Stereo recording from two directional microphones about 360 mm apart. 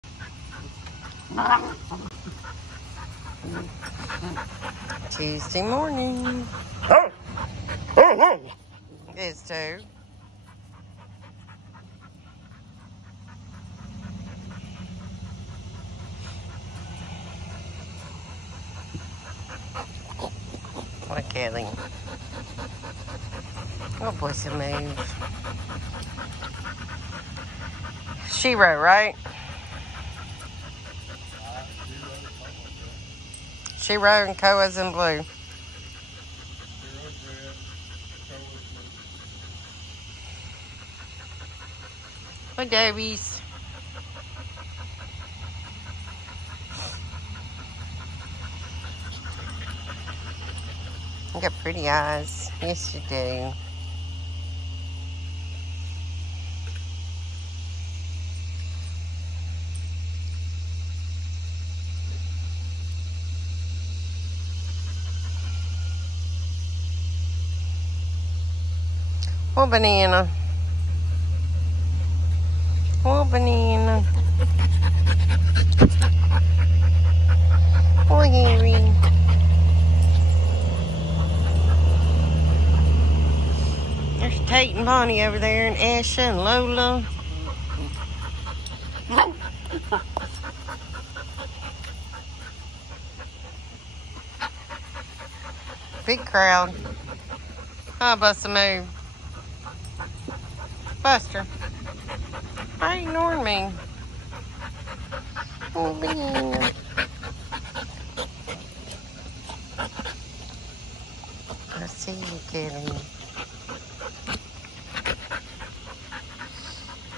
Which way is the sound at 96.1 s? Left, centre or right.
Centre.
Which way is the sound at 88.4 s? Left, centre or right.
Centre.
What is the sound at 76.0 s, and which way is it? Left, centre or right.
Dog, centre.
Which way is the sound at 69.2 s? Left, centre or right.
Centre.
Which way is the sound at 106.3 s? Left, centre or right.
Centre.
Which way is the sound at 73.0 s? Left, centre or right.
Centre.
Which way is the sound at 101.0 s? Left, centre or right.
Centre.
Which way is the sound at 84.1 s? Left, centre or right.
Centre.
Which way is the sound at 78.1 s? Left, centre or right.
Centre.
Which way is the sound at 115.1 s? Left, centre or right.
Centre.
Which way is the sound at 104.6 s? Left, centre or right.
Centre.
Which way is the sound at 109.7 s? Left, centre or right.
Centre.